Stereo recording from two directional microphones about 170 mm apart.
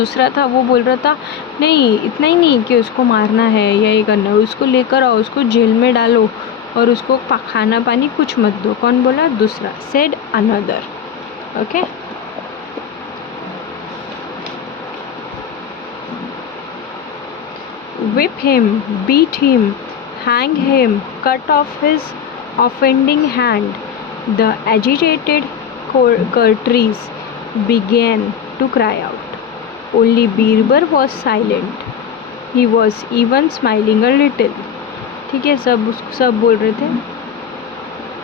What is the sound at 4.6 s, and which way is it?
A woman's voice, 75° left (ahead or behind).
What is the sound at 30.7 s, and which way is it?
Speech, 65° left (ahead or behind).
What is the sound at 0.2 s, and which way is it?
Speech, 80° left.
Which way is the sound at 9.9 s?
60° left (ahead or behind).